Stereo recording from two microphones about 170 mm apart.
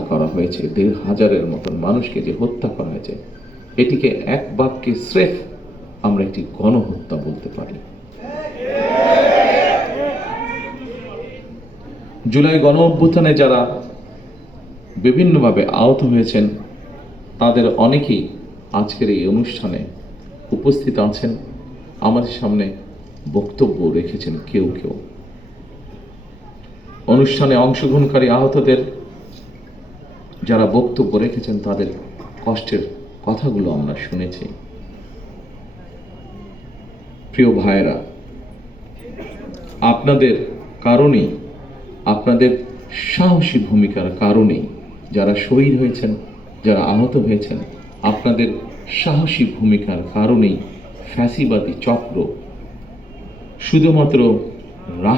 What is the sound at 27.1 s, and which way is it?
A man's voice, 45° left (ahead or behind).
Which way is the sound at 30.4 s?
40° left (ahead or behind).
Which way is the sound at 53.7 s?
55° left (ahead or behind).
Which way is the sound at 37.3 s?
45° left (ahead or behind).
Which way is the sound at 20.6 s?
45° left (ahead or behind).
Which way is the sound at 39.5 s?
45° left (ahead or behind).